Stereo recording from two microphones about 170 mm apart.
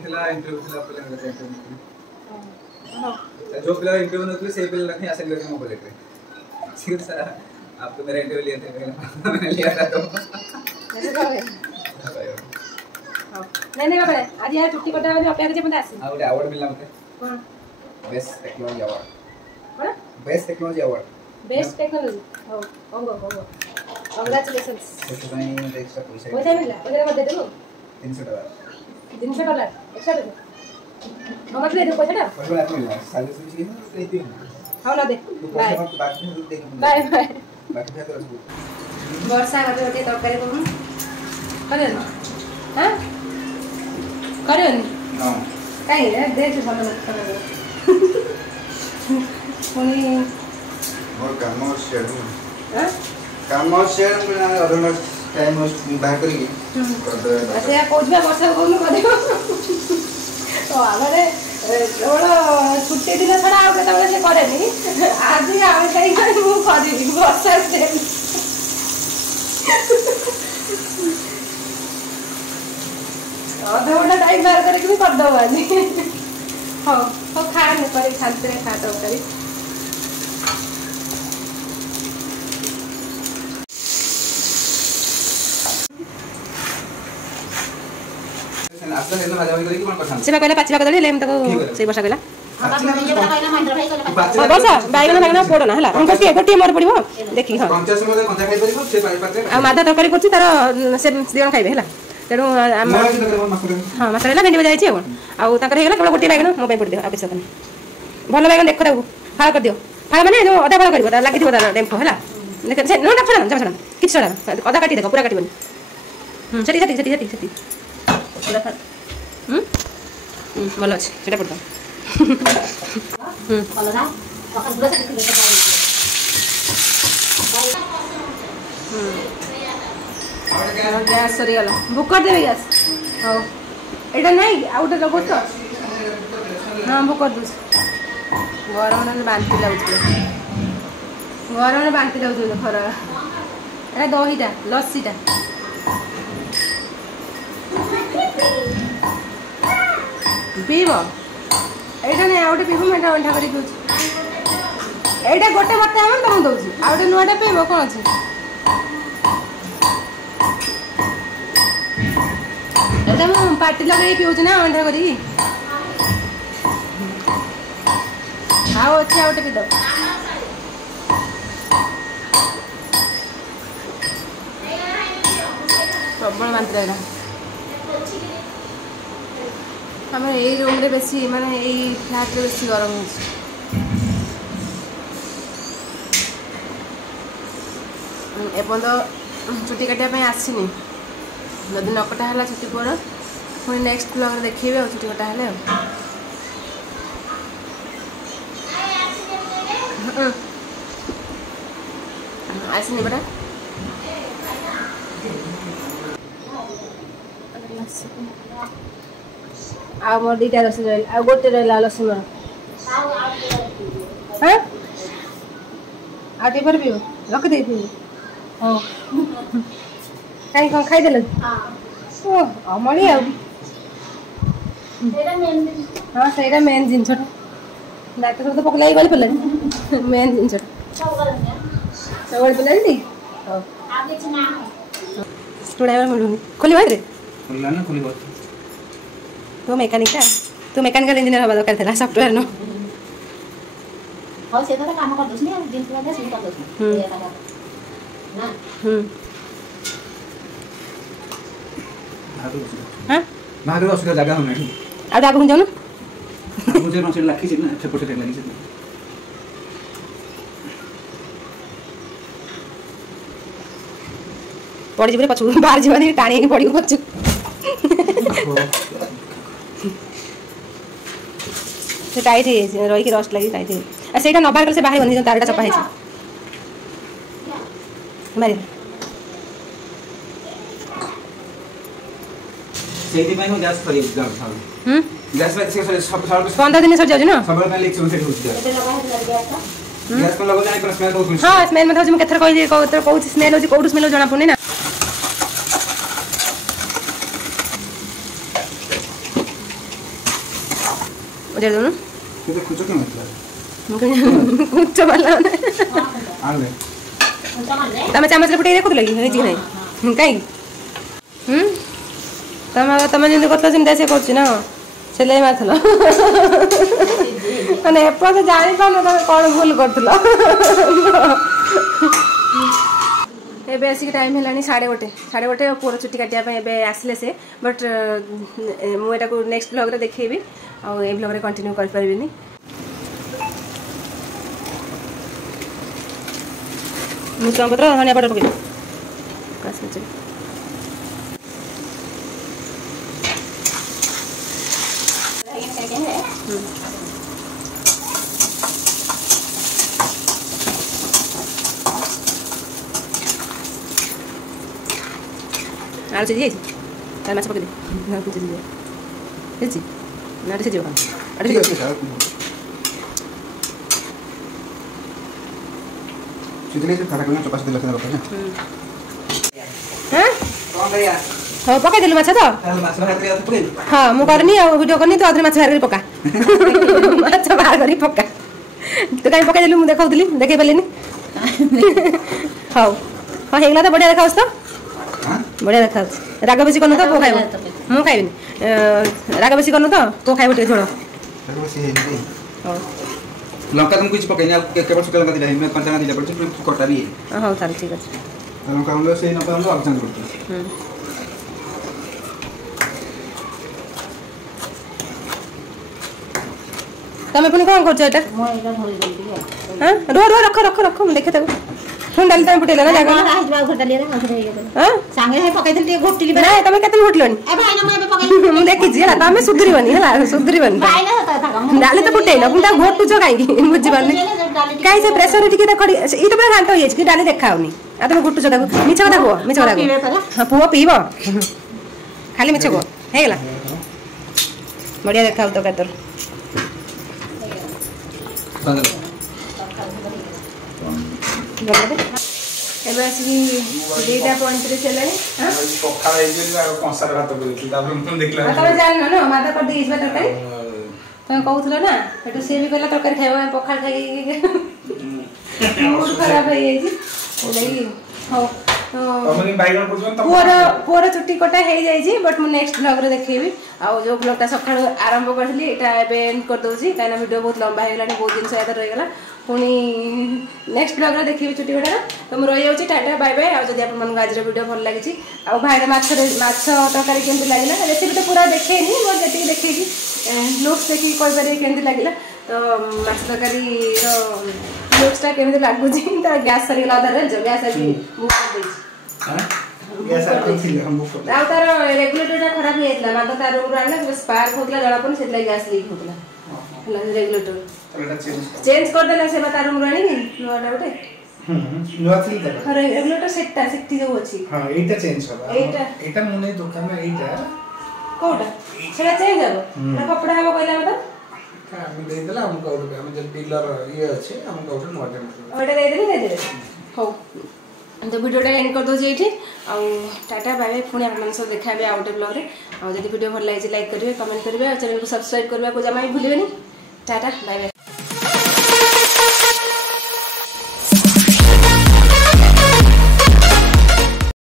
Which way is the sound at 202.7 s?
20° left (ahead or behind).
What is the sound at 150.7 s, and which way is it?
Speech, 15° left (ahead or behind).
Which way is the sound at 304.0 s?
Centre (ahead or behind).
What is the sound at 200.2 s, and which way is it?
Speech, 15° left (ahead or behind).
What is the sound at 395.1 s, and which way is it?
A man's voice, 50° left (ahead or behind).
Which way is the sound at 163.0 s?
20° left (ahead or behind).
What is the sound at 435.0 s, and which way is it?
A woman's voice, 10° right (ahead or behind).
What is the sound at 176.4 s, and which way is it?
Speech, 20° left (ahead or behind).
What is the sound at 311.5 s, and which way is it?
Speech, centre (ahead or behind).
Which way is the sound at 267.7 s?
5° right (ahead or behind).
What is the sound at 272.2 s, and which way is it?
A woman's voice, centre (ahead or behind).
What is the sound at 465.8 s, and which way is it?
A woman's voice, 20° left (ahead or behind).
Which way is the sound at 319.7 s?
15° left (ahead or behind).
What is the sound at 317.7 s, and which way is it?
Speech, 5° left (ahead or behind).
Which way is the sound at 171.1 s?
75° right (ahead or behind).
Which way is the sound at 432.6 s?
Centre (ahead or behind).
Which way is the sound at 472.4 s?
25° left (ahead or behind).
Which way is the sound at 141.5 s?
15° left (ahead or behind).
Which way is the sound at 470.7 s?
20° left (ahead or behind).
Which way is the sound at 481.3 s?
20° left (ahead or behind).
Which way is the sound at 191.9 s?
20° left (ahead or behind).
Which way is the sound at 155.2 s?
20° left (ahead or behind).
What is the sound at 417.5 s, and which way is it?
Speech, 35° right (ahead or behind).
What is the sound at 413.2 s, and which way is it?
A woman's voice, 50° right (ahead or behind).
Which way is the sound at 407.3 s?
25° right (ahead or behind).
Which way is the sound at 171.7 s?
70° right (ahead or behind).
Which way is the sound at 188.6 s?
20° left (ahead or behind).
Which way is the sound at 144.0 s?
20° left (ahead or behind).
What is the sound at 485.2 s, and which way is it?
A woman's voice, 20° left (ahead or behind).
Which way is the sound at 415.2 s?
45° right (ahead or behind).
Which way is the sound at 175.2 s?
70° right (ahead or behind).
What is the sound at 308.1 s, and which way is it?
Speech, centre (ahead or behind).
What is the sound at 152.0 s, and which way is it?
Speech, 20° left (ahead or behind).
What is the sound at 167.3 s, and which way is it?
Music, 70° right (ahead or behind).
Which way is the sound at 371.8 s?
Centre (ahead or behind).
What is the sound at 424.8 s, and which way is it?
A woman's voice, 15° right (ahead or behind).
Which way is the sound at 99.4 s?
Centre (ahead or behind).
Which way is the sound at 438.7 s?
35° left (ahead or behind).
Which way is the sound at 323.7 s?
15° left (ahead or behind).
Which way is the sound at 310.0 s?
Centre (ahead or behind).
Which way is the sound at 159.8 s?
70° right (ahead or behind).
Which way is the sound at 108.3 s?
5° right (ahead or behind).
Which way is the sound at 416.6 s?
10° right (ahead or behind).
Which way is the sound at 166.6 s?
60° right (ahead or behind).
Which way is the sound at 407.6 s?
10° right (ahead or behind).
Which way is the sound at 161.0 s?
70° right (ahead or behind).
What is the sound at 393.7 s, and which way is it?
A man's voice, 60° left (ahead or behind).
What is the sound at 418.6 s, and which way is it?
A woman's voice, 10° right (ahead or behind).